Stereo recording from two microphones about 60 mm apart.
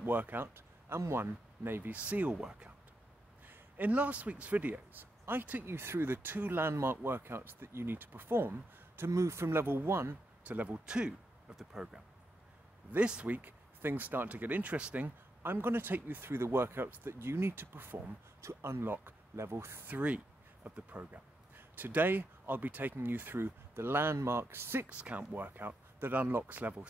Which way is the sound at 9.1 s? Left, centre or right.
Right.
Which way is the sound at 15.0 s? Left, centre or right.
Right.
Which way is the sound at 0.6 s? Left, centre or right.
Right.